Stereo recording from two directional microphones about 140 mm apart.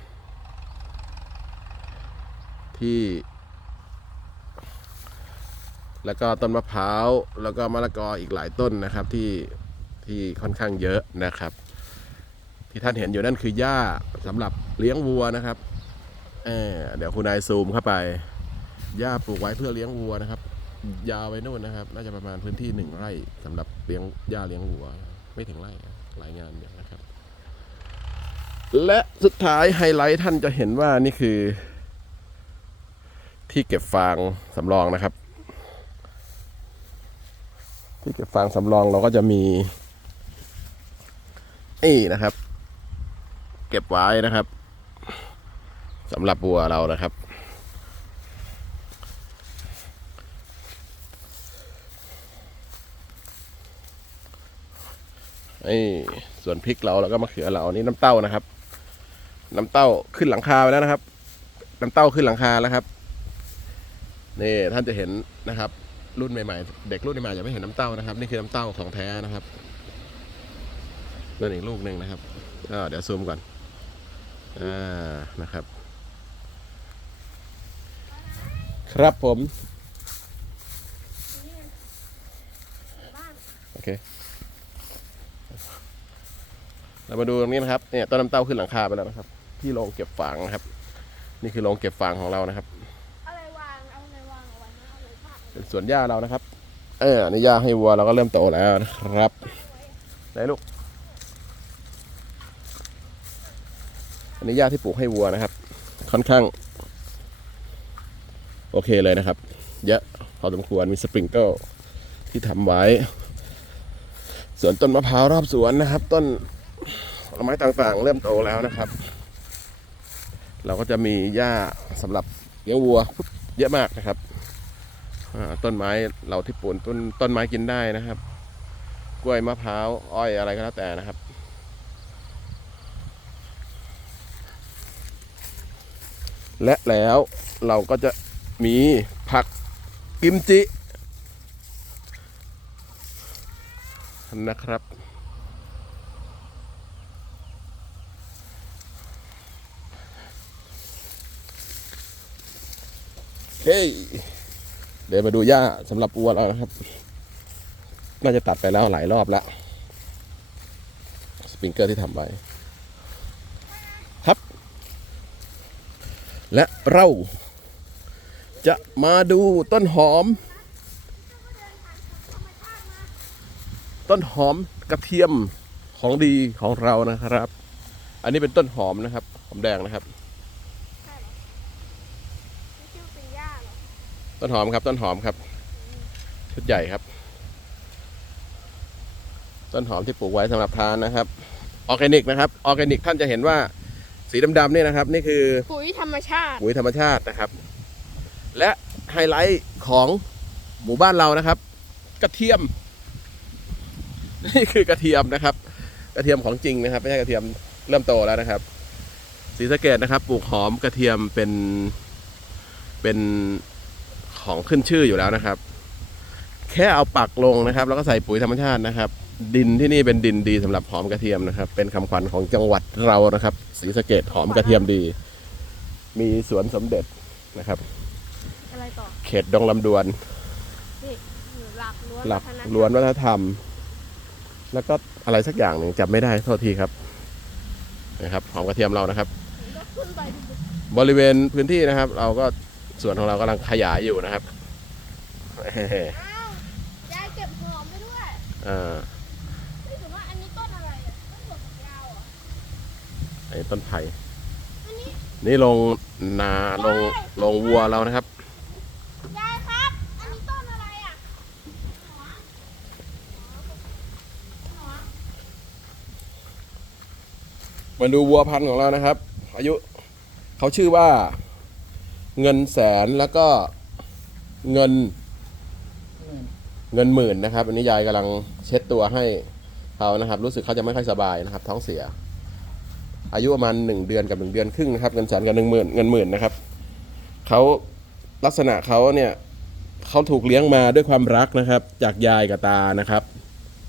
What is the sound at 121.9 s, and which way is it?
Speech, 25° right (ahead or behind).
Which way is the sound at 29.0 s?
10° left (ahead or behind).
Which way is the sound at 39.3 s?
45° right (ahead or behind).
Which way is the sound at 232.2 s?
25° right (ahead or behind).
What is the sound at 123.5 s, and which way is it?
Speech, 10° right (ahead or behind).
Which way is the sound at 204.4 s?
25° left (ahead or behind).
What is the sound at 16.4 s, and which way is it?
Speech, 25° left (ahead or behind).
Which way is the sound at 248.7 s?
10° left (ahead or behind).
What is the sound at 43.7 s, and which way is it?
Speech, 10° left (ahead or behind).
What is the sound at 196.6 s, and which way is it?
Speech, 20° right (ahead or behind).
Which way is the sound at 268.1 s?
40° right (ahead or behind).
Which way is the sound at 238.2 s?
Centre (ahead or behind).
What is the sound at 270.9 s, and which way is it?
A man's voice, 45° right (ahead or behind).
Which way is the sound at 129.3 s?
5° right (ahead or behind).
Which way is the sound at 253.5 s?
25° left (ahead or behind).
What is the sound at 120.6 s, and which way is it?
Speech, 10° right (ahead or behind).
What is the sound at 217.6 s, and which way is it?
Speech, centre (ahead or behind).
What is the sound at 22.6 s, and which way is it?
Speech, 30° left (ahead or behind).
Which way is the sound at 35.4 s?
25° right (ahead or behind).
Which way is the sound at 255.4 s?
10° left (ahead or behind).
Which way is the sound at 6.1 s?
5° left (ahead or behind).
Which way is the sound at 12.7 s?
10° left (ahead or behind).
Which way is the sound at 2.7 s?
5° left (ahead or behind).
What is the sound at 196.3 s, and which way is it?
Speech, 5° right (ahead or behind).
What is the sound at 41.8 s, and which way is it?
Speech, 25° right (ahead or behind).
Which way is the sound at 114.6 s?
40° right (ahead or behind).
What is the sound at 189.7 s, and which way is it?
Speech, 25° left (ahead or behind).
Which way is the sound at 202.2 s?
65° left (ahead or behind).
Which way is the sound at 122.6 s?
45° right (ahead or behind).